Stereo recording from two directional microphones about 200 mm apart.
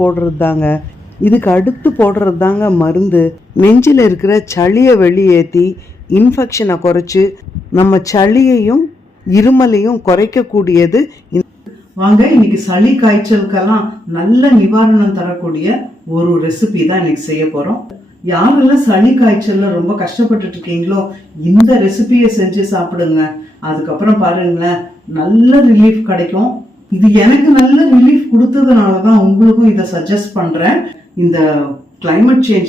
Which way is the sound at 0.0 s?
10° left (ahead or behind).